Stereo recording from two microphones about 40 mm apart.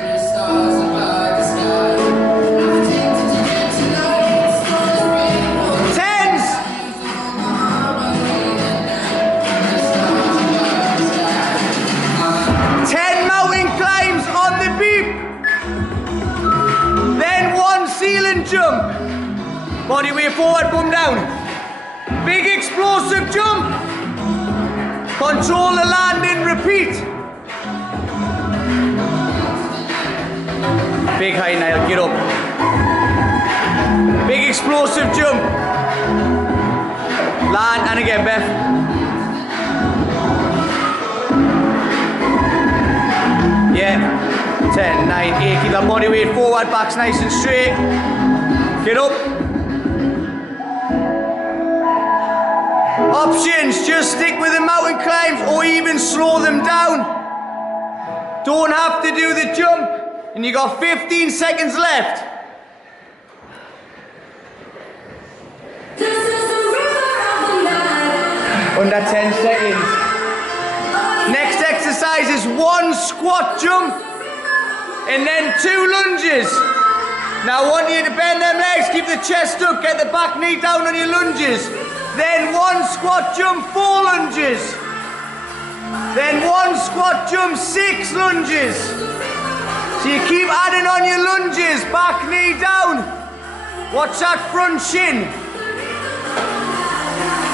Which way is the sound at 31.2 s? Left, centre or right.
Centre.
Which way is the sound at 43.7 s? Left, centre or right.
Centre.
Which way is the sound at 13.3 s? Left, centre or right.
Centre.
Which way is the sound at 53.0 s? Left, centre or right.
Centre.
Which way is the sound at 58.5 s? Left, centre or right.
Centre.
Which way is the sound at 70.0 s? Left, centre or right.
Left.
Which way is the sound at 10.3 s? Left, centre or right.
Left.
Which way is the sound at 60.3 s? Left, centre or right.
Centre.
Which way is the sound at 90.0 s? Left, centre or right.
Centre.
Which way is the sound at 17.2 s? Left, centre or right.
Centre.